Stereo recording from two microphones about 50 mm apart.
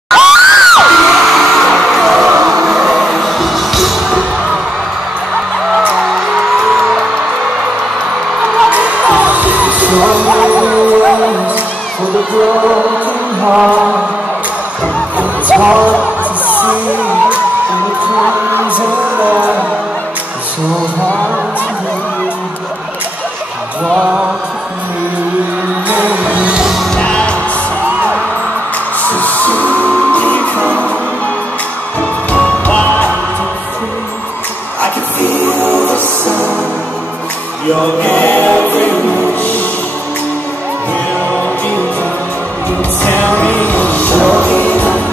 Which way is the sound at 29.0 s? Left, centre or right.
Left.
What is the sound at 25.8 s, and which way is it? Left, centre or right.
Music, right.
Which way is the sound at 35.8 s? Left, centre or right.
Left.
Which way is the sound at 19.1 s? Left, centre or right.
Right.